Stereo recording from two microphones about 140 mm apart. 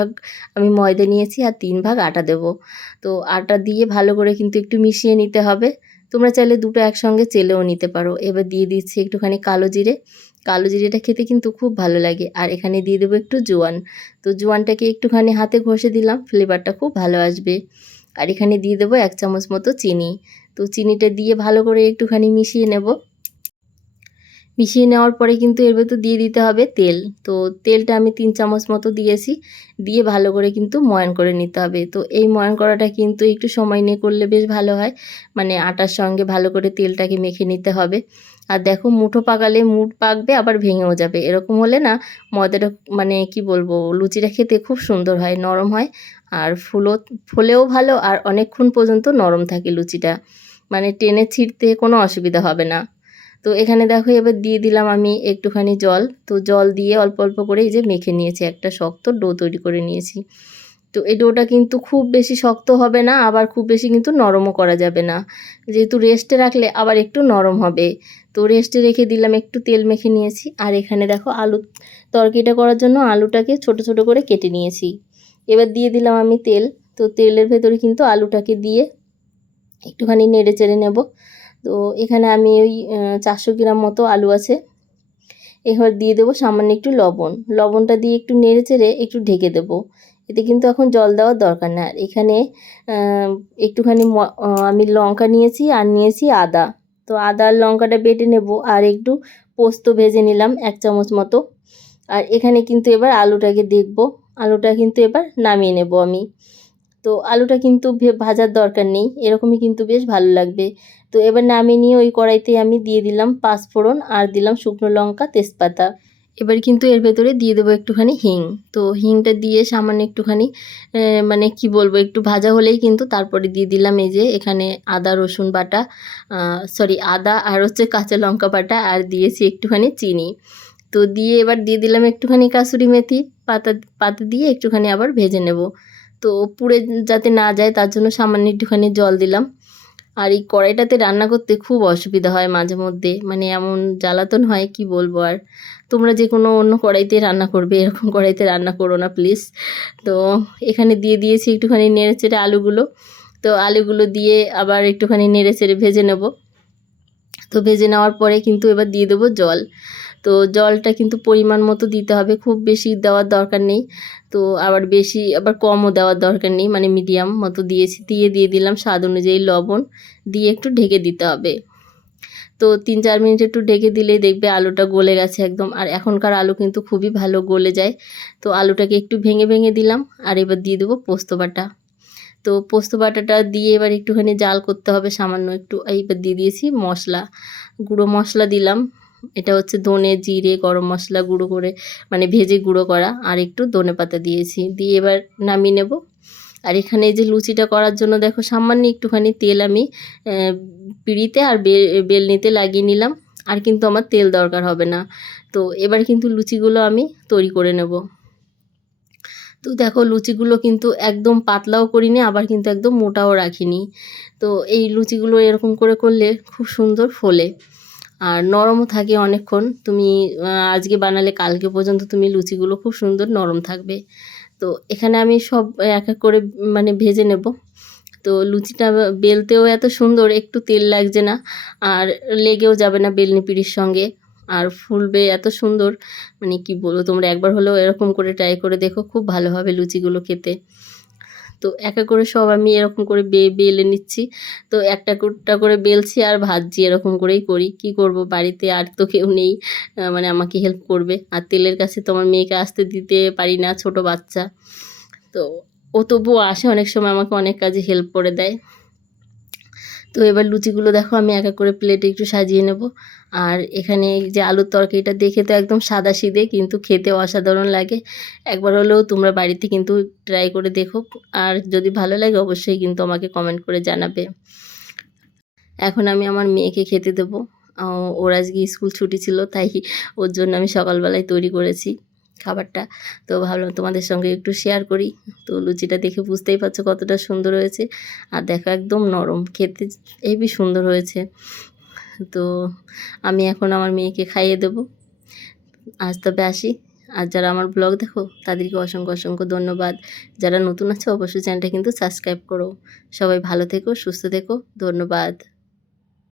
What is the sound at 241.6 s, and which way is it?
Speech, 30° left (ahead or behind).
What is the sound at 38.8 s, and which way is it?
Speech, 15° left (ahead or behind).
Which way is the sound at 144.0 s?
30° left (ahead or behind).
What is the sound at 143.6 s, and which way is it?
Speech, 20° left (ahead or behind).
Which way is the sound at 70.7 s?
15° left (ahead or behind).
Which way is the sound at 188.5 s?
30° left (ahead or behind).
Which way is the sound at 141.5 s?
30° left (ahead or behind).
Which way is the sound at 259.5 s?
25° left (ahead or behind).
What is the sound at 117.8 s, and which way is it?
A woman's voice, 30° left (ahead or behind).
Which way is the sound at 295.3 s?
30° left (ahead or behind).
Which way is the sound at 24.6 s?
30° left (ahead or behind).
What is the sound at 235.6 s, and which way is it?
Speech, 25° left (ahead or behind).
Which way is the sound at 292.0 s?
30° left (ahead or behind).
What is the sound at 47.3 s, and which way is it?
Speech, 25° left (ahead or behind).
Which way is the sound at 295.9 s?
30° left (ahead or behind).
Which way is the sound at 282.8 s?
25° left (ahead or behind).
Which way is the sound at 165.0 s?
30° left (ahead or behind).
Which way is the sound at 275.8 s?
30° left (ahead or behind).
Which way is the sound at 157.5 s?
30° left (ahead or behind).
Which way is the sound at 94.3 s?
20° left (ahead or behind).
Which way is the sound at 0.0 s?
25° left (ahead or behind).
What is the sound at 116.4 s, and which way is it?
A woman's voice, 30° left (ahead or behind).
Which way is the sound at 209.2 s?
30° left (ahead or behind).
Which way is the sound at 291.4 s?
15° left (ahead or behind).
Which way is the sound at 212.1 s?
30° left (ahead or behind).